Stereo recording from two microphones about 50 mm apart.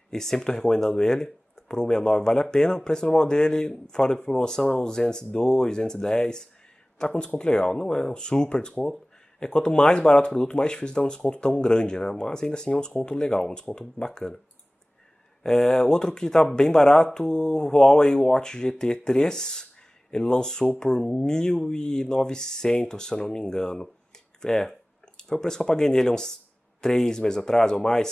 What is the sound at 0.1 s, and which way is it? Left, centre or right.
Speech, centre.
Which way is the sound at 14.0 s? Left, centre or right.
Left.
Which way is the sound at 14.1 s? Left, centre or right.
Centre.